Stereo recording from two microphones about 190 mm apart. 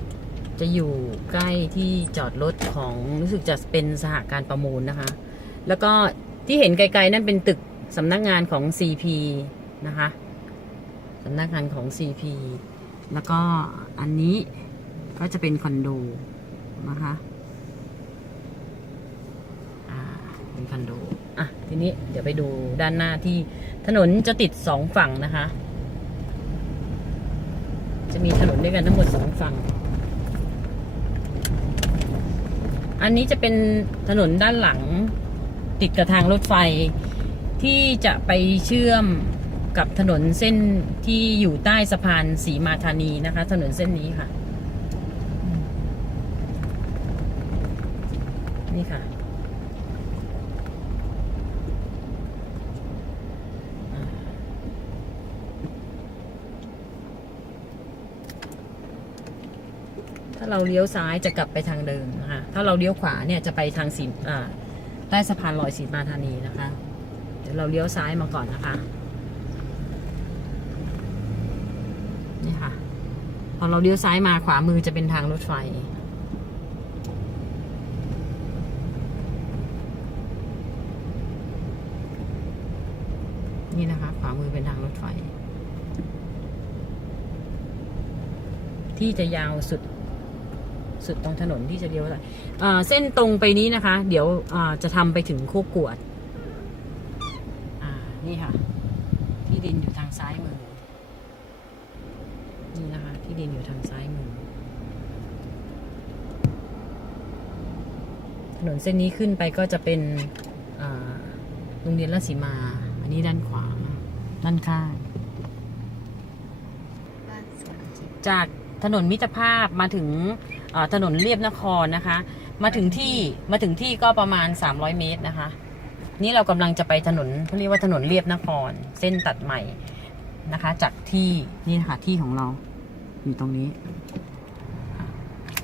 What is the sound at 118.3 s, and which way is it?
Speech, 15° left (ahead or behind).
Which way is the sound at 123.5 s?
25° left (ahead or behind).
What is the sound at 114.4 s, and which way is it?
Speech, 20° left (ahead or behind).